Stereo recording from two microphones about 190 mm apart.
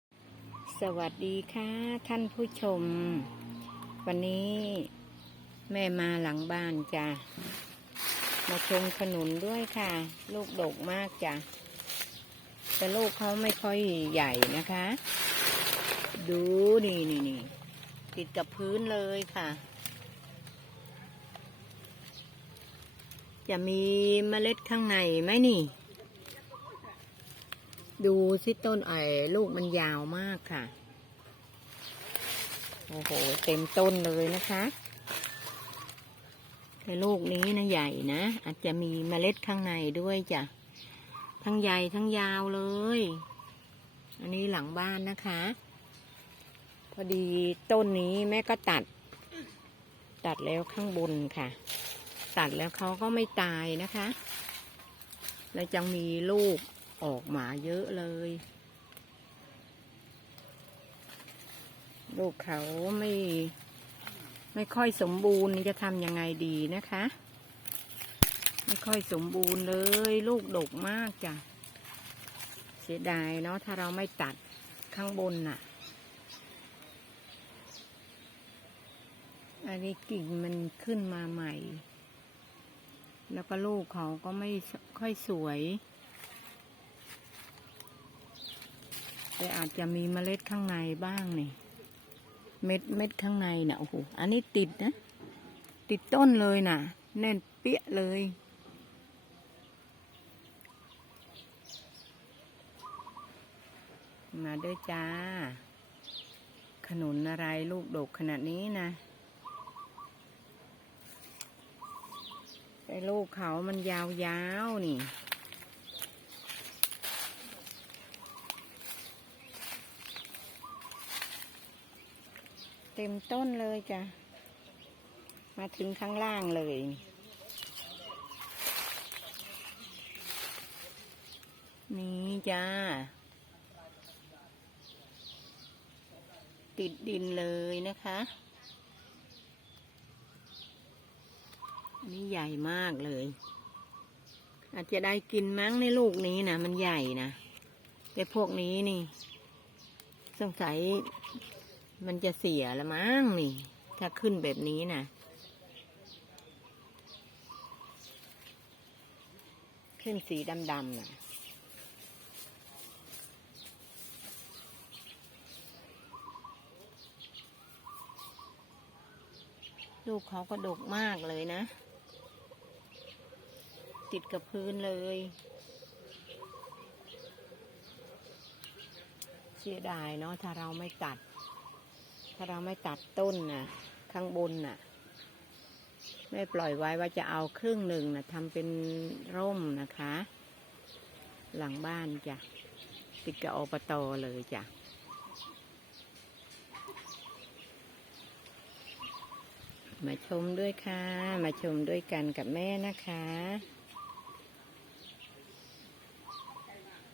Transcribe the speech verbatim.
สวัสดีค่ะท่านผู้ชมวันนี้แม่มาหลังบ้านจ้ะมาชมขนุนด้วยค่ะลูกดกมากจ้ะแต่ลูกเขาไม่ค่อยใหญ่นะคะดูนี่นี่นี่ติดกับพื้นเลยค่ะจะมีเมล็ดข้างในไหมนี่ดูสิต้นไอ้ลูกมันยาวมากค่ะโอ้โหเต็มต้นเลยนะคะแต่ลูกนี้นะใหญ่นะอาจจะมีเมล็ดข้างในด้วยจ้ะทั้งใหญ่ทั้งยาวเลยอันนี้หลังบ้านนะคะพอดีต้นนี้แม่ก็ตัดตัดแล้วข้างบนค่ะตัดแล้วเขาก็ไม่ตายนะคะแล้วยังมีลูกออกมาเยอะเลยลูกเขาไม่ไม่ค่อยสมบูรณ์จะทำยังไงดีนะคะไม่ค่อยสมบูรณ์เลยลูกดกมากจ้ะเสียดายเนาะถ้าเราไม่ตัดข้างบนน่ะอันนี้กิ่งมันขึ้นมาใหม่แล้วก็ลูกเขาก็ไม่ค่อยสวยแต่อาจจะมีเมล็ดข้างในบ้างนี่เม็ดเม็ดข้างในน่ะโอ้โหอันนี้ติดนะติดต้นเลยน่ะแน่นเปี้ยเลยมาด้วยจ้าขนุนอะไรลูกดกขนาดนี้นะแต่ลูกเขามันยาวๆนี่เต็มต้นเลยจ้ะมาถึงข้างล่างเลยนี่จ้าติดดินเลยนะคะอันนี้ใหญ่มากเลยอาจจะได้กินมั้งในลูกนี้นะมันใหญ่นะแต่พวกนี้นี่สงสัยมันจะเสียละมั้งนี่ถ้าขึ้นแบบนี้นะขึ้นสีดำๆนะลูกเขาก็ดกมากเลยนะติดกับพื้นเลยเสียดายเนาะถ้าเราไม่ตัดถ้าเราไม่ตัดต้นน่ะข้างบนน่ะไม่ปล่อยไว้ว่าจะเอาครึ่งหนึ่งน่ะทำเป็นร่มนะคะหลังบ้านจ้ะติดกับอบต.เลยจ้ะมาชมด้วยค่ะมาชมด้วยกันกับแม่นะคะ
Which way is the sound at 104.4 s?
5° left (ahead or behind).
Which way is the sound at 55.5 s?
5° right (ahead or behind).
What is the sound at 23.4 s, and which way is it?
Speech, 10° left (ahead or behind).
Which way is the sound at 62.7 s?
Centre (ahead or behind).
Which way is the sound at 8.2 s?
10° left (ahead or behind).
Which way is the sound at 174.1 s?
5° left (ahead or behind).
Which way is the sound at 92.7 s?
15° left (ahead or behind).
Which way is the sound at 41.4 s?
10° left (ahead or behind).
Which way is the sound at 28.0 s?
20° left (ahead or behind).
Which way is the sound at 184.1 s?
Centre (ahead or behind).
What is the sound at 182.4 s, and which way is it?
Speech, 5° left (ahead or behind).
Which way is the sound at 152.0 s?
15° left (ahead or behind).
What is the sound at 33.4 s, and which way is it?
Speech, centre (ahead or behind).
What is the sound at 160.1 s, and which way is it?
Speech, centre (ahead or behind).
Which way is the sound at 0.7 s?
Centre (ahead or behind).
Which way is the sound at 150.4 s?
10° left (ahead or behind).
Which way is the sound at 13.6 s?
Centre (ahead or behind).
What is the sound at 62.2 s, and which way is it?
Speech, 10° right (ahead or behind).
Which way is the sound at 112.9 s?
15° left (ahead or behind).